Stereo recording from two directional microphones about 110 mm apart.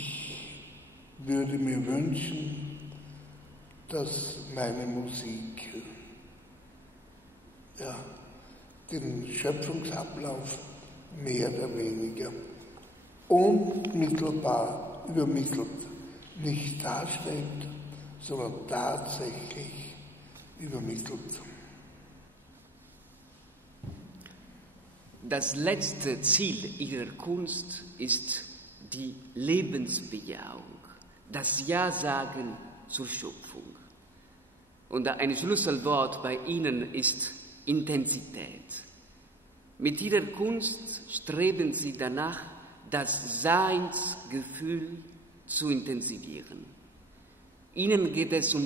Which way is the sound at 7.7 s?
10° left (ahead or behind).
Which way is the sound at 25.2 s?
10° right (ahead or behind).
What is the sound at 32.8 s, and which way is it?
A man's voice, 15° right (ahead or behind).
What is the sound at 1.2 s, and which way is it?
A man's voice, 15° left (ahead or behind).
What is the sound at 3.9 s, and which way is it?
A man's voice, 10° left (ahead or behind).